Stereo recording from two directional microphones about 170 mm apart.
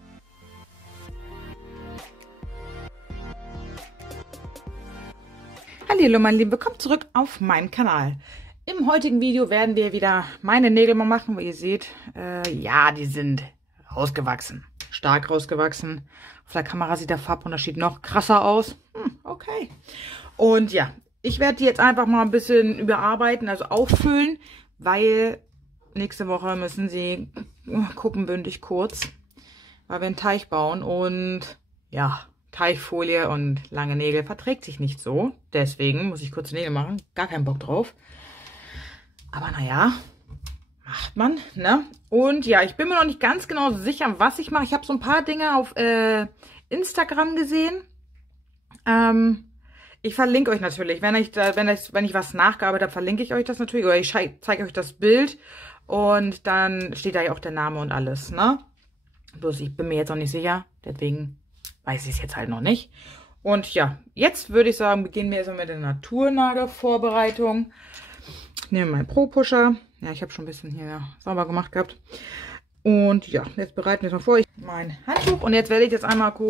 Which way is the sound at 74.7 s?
20° right (ahead or behind).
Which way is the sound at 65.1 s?
20° right (ahead or behind).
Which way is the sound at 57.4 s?
10° right (ahead or behind).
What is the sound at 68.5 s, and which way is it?
Speech, 30° right (ahead or behind).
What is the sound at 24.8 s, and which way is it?
Speech, 20° right (ahead or behind).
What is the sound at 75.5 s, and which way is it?
Speech, 10° right (ahead or behind).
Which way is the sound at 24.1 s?
35° right (ahead or behind).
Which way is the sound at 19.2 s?
25° right (ahead or behind).